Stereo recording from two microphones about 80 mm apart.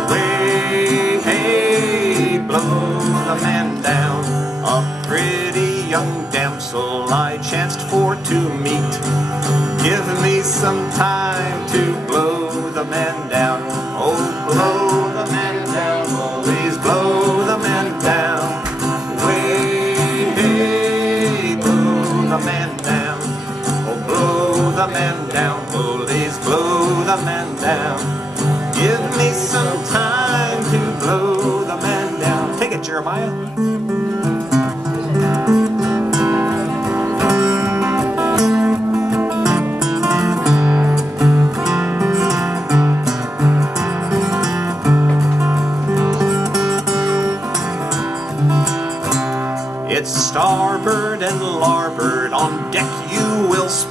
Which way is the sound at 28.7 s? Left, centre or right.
Centre.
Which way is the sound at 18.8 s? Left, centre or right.
Centre.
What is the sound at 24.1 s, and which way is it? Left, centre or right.
Music, centre.